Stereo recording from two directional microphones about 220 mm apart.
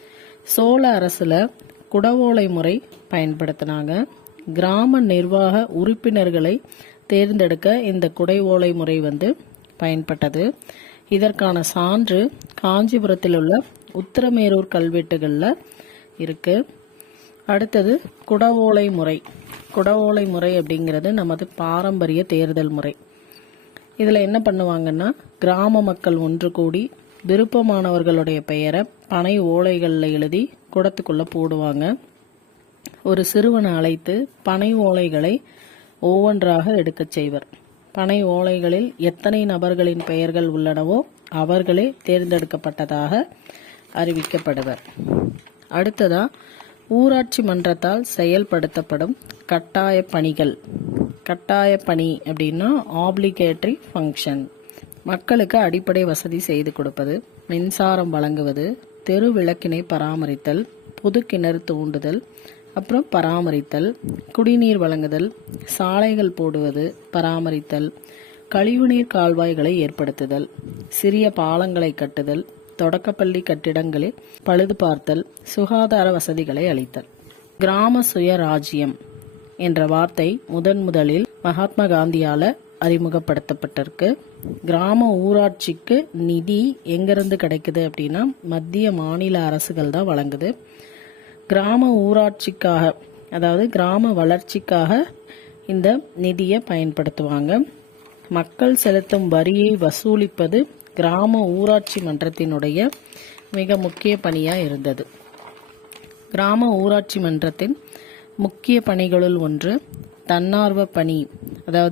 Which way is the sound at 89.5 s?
45° left (ahead or behind).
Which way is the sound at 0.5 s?
40° left (ahead or behind).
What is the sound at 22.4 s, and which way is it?
Speech, 45° left (ahead or behind).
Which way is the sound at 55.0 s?
45° left (ahead or behind).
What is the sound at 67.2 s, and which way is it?
Speech, 40° left (ahead or behind).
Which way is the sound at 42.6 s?
40° left (ahead or behind).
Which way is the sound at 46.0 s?
45° left (ahead or behind).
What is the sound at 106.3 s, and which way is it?
A woman's voice, 45° left (ahead or behind).